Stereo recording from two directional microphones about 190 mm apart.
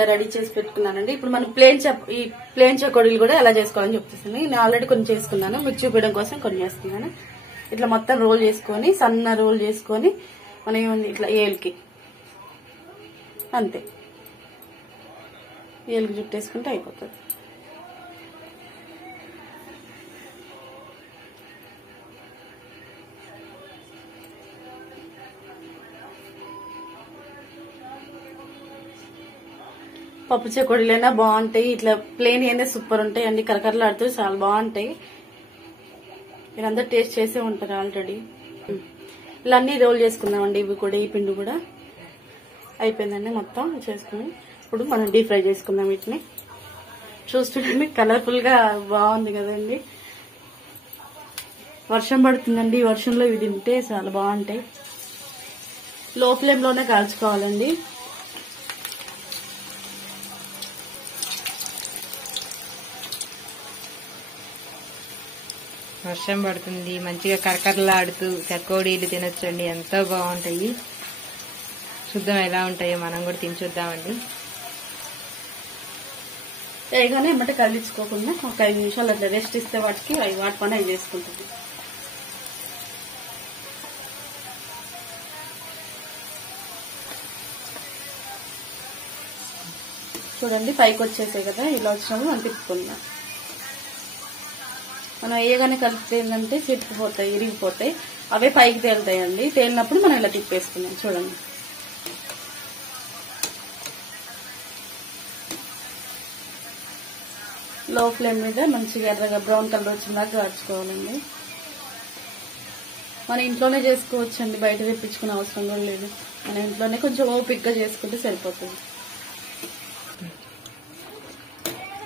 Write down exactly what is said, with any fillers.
Ready చేసి పెట్టుకున్నానండి. ఇప్పుడు మనం ప్లేన్ ఈ ప్లేన్ చెకోడీలు కూడా ఎలా చేసుకోవాలని చెప్తాను. నేను ఆల్రెడీ కొన్ని చేసుకున్నాను, మీకు చూపించడం కోసం కొన్ని చేస్తున్నాను. ఇట్లా మొత్తం రోల్ చేసుకొని సన్న రోల్ చేసుకొని మనం ఏముంది ఇట్లా ఏలుకి అంతే ఏలుకి చుట్టేసుకుంటే అయిపోతుంది. పప్పు చెకోడీలైనా బాగుంటాయి, ఇట్లా ప్లేన్ అయినా సూపర్ ఉంటాయి అండి. కరకరలాడుతూ చాలా బాగుంటాయి. మీరందరూ టేస్ట్ చేసే ఉంటారు ఆల్రెడీ. ఇలా అన్ని రోల్ చేసుకుందామండి. ఇవి కూడా ఈ పిండి కూడా అయిపోయిందండి మొత్తం చేసుకుని. ఇప్పుడు మనం డీప్ ఫ్రై చేసుకుందాం వీటిని. చూస్తుంటే కలర్ఫుల్ గా బాగుంది కదండి. వర్షం పడుతుందండి, వర్షంలో ఇవి తింటే చాలా బాగుంటాయి. లో ఫ్లేమ్ లోనే కాల్చుకోవాలండి. వర్షం పడుతుంది, మంచిగా కరకరలాడుతూ చెకోడీలు తినొచ్చండి, ఎంతో బాగుంటాయి. చూద్దాం ఎలా ఉంటాయో, మనం కూడా తిని చూద్దామండి. వేయగానే ఎమ్మటే కలిగించుకోకుండా ఒక ఐదు నిమిషాలు అట్లా రెస్ట్ ఇస్తే వాటికి వాటి పని అవి చేసుకుంటుంది. చూడండి పైకి వచ్చేసాయి కదా, ఇలా వచ్చినప్పుడు మనం తిప్పుకుందాం. మనం వేయగానే కలిపితే ఏంటంటే చిట్టుకుపోతాయి, ఇరిగిపోతాయి, అవే పైకి తేలుతాయండి. తేలినప్పుడు మనం ఇలా తిప్పేసుకున్నాం. చూడండి లో ఫ్లేమ్ మీద మంచిగా ఎర్రగా బ్రౌన్ కలర్ వచ్చిందాకా కాచుకోవాలండి. మన ఇంట్లోనే చేసుకోవచ్చండి, బయట తెప్పించుకునే అవసరం కూడా లేదు. మన ఇంట్లోనే కొంచెం ఓపిక్గా చేసుకుంటే సరిపోతుంది.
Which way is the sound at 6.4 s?
5° left (ahead or behind).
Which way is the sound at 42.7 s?
10° right (ahead or behind).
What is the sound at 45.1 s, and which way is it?
Speech, 10° left (ahead or behind).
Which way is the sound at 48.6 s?
20° right (ahead or behind).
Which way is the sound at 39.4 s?
5° right (ahead or behind).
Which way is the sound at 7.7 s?
10° left (ahead or behind).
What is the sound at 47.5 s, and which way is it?
Speech, 5° left (ahead or behind).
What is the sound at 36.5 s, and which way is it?
A woman's voice, 10° right (ahead or behind).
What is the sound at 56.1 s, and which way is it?
Speech, 20° right (ahead or behind).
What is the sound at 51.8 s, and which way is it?
Speech, 10° right (ahead or behind).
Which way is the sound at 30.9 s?
10° left (ahead or behind).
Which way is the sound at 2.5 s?
10° right (ahead or behind).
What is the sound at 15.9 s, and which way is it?
A woman's voice, centre (ahead or behind).